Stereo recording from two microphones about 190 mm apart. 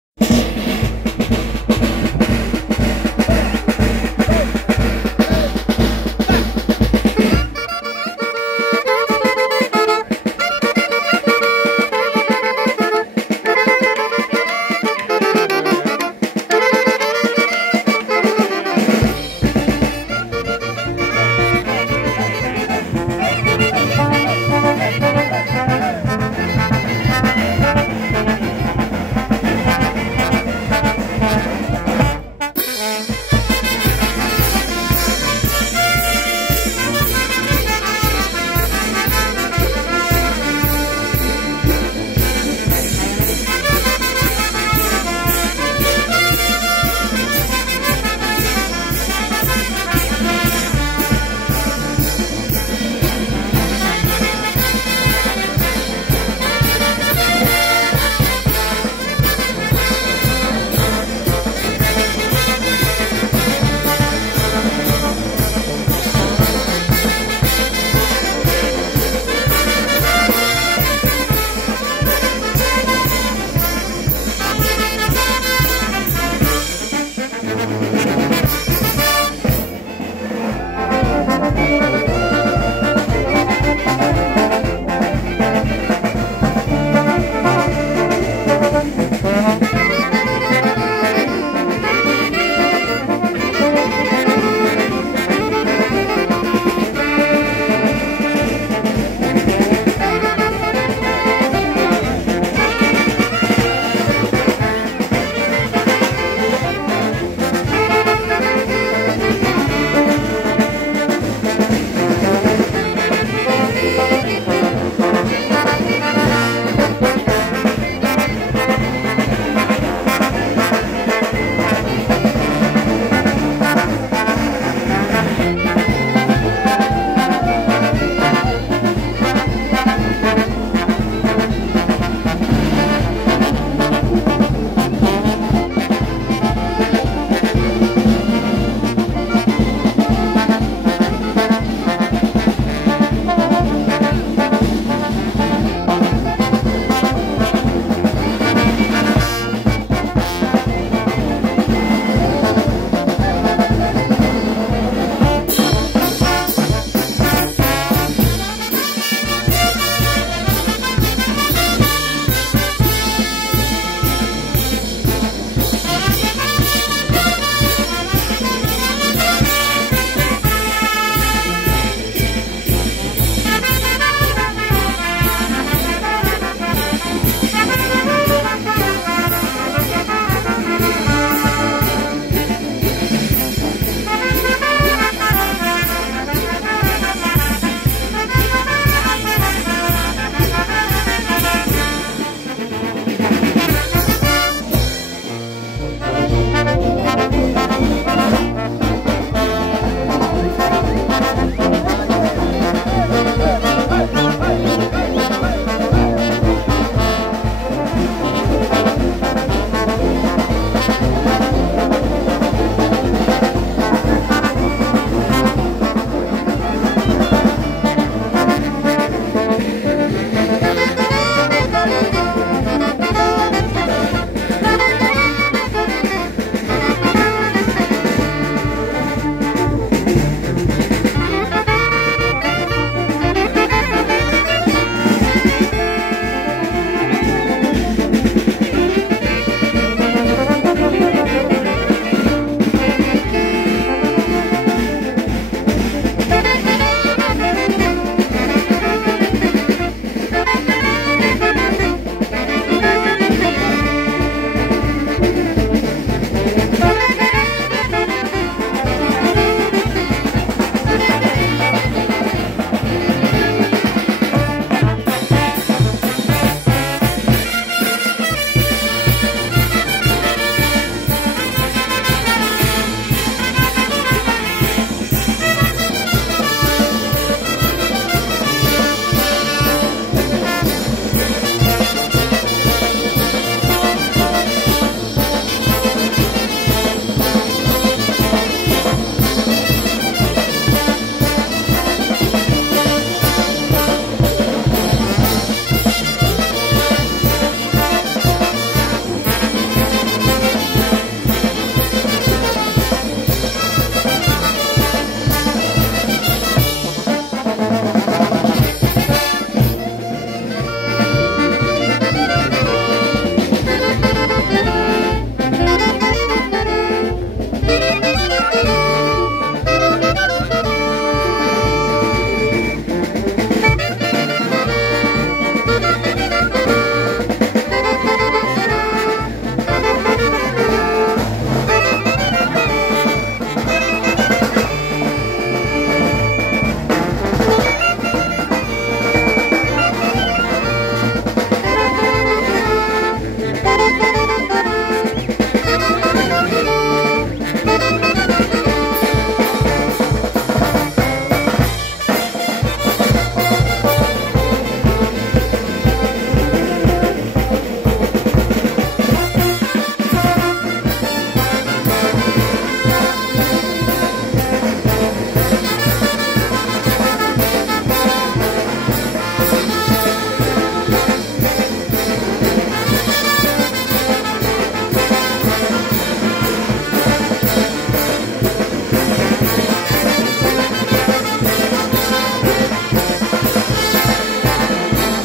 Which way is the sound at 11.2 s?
10° left (ahead or behind).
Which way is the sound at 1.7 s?
25° left (ahead or behind).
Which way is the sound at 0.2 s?
35° left (ahead or behind).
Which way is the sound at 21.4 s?
65° left (ahead or behind).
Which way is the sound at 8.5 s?
15° left (ahead or behind).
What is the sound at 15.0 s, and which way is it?
Music, 5° left (ahead or behind).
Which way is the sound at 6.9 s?
35° left (ahead or behind).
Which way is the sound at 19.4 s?
50° left (ahead or behind).